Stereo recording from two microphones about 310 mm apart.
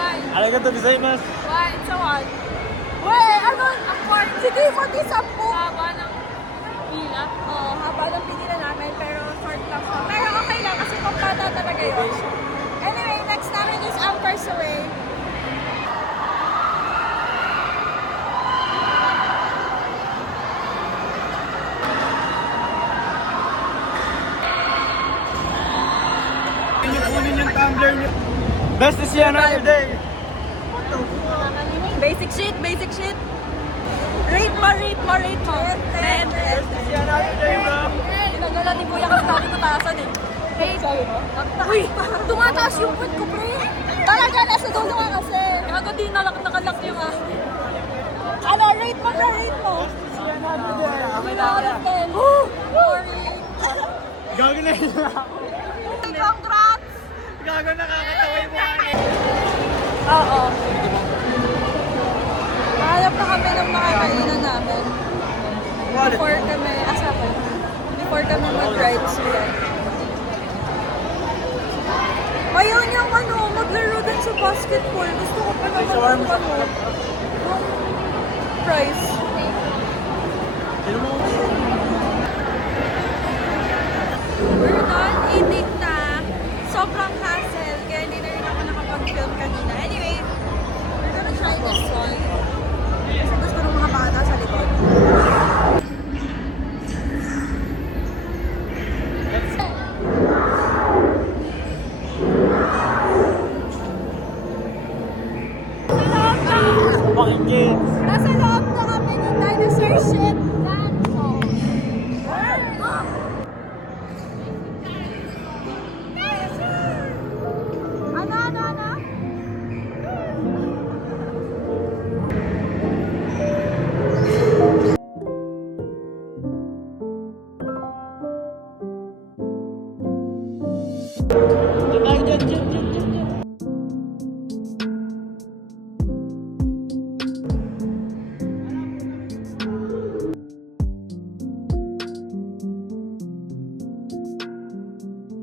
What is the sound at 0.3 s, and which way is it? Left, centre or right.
Speech, right.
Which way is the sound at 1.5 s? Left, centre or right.
Centre.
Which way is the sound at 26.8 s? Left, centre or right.
Centre.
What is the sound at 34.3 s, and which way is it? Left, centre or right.
Speech, centre.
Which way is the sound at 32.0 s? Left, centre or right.
Centre.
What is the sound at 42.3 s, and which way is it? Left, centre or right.
Chatter, centre.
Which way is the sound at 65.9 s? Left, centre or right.
Centre.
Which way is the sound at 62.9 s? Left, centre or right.
Centre.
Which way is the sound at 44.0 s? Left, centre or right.
Centre.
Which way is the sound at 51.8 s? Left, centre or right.
Centre.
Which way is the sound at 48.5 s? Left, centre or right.
Right.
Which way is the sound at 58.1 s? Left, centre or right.
Centre.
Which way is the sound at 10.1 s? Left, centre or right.
Centre.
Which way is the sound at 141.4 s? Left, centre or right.
Centre.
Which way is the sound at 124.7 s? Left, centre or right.
Centre.